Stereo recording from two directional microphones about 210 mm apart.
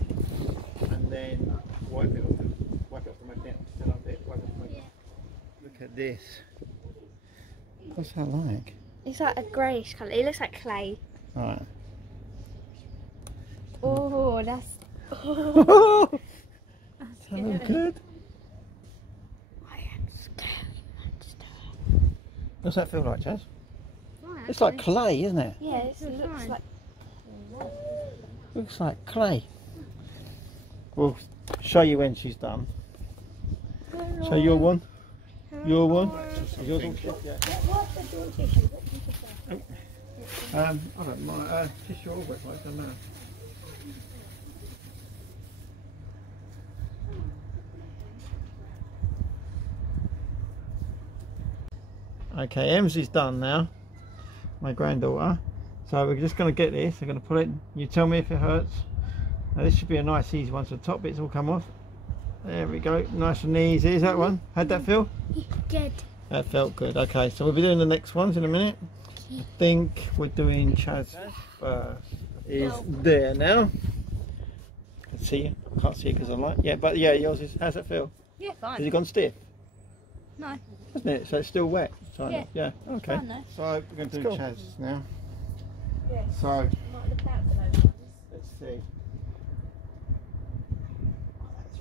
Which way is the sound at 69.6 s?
20° left (ahead or behind).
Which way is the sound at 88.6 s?
10° right (ahead or behind).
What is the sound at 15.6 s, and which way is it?
Speech, 20° left (ahead or behind).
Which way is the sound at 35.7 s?
35° left (ahead or behind).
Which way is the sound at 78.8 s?
40° left (ahead or behind).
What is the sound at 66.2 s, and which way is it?
Speech, 30° left (ahead or behind).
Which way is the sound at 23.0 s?
15° left (ahead or behind).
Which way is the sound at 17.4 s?
15° right (ahead or behind).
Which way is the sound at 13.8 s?
15° right (ahead or behind).